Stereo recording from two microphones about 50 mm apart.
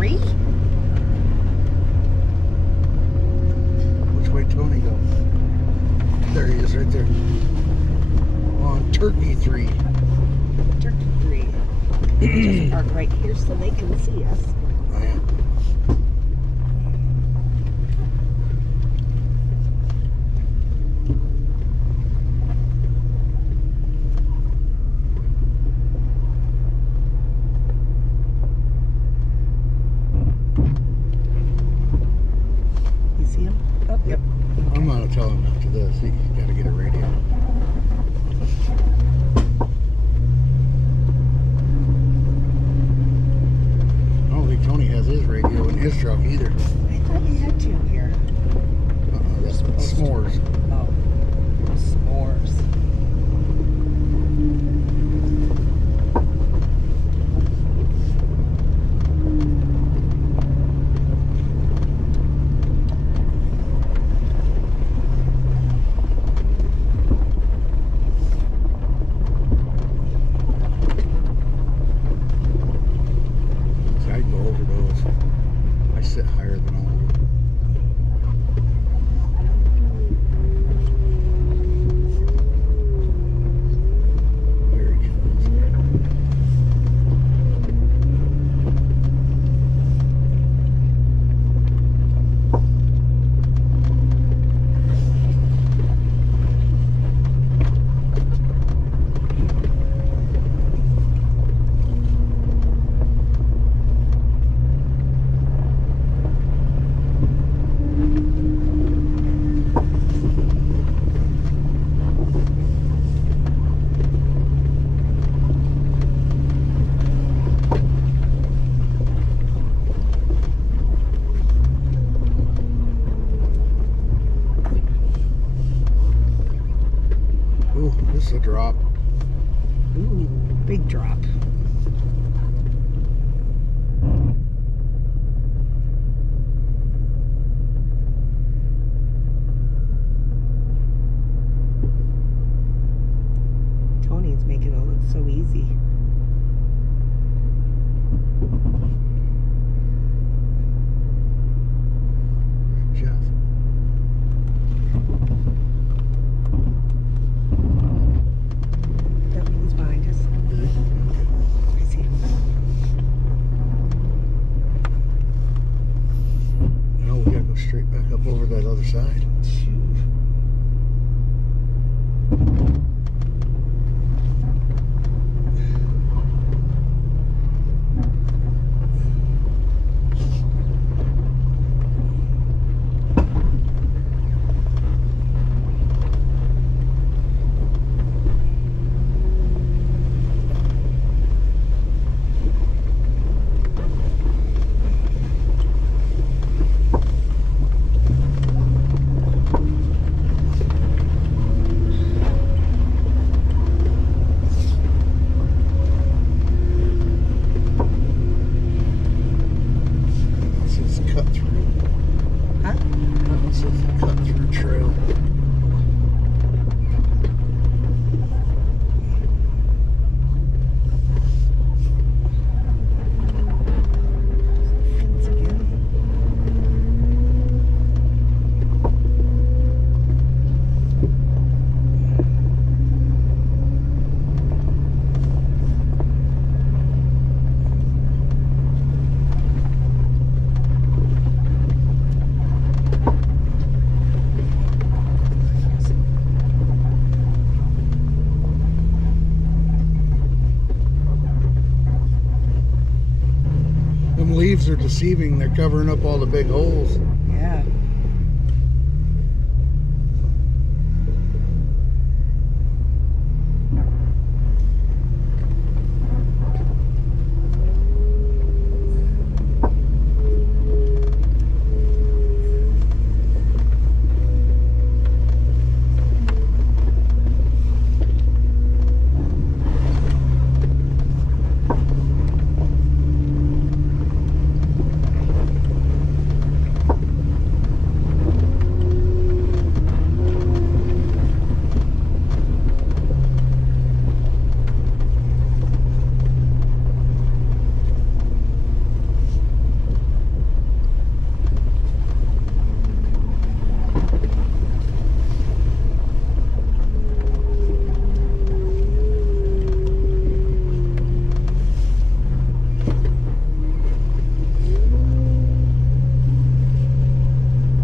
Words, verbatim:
Three? Which way Tony go? There he is, right there. On Turkey three. Turkey three. Just park right here so they can see us. Oh, yeah. Yep. I'm gonna tell him after this. He gotta get a radio. I don't think Tony has his radio in his truck either. I thought he had two here. Uh-uh, that's s'mores. Oh, s'mores. Sit higher than all of them. There he comes. Ooh, this is a drop. Ooh, big drop. Tony's making it look so easy. Jeff. Straight back up over that other side. Leaves are deceiving. They're covering up all the big holes. Yeah.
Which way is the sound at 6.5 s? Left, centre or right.
Centre.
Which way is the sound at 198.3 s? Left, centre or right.
Centre.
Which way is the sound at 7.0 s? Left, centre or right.
Right.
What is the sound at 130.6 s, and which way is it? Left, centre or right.
Vehicle, centre.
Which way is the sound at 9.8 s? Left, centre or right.
Right.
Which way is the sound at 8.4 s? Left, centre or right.
Right.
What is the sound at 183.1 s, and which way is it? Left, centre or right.
Vehicle, right.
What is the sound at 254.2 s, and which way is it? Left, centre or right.
Speech, centre.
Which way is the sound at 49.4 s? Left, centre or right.
Centre.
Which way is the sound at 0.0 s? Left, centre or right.
Centre.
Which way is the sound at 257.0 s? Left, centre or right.
Right.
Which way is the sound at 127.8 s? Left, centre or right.
Centre.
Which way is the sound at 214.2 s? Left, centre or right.
Centre.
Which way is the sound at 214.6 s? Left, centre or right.
Right.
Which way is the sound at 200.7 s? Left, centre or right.
Right.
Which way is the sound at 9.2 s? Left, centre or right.
Centre.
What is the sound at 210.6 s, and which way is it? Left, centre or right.
Vehicle, centre.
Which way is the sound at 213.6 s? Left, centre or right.
Centre.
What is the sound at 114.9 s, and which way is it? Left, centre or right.
Vehicle, right.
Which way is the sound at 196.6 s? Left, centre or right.
Right.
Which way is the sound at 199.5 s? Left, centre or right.
Right.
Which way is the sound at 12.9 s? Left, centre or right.
Right.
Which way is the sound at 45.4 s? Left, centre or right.
Centre.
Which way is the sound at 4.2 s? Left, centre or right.
Centre.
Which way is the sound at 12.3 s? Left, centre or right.
Centre.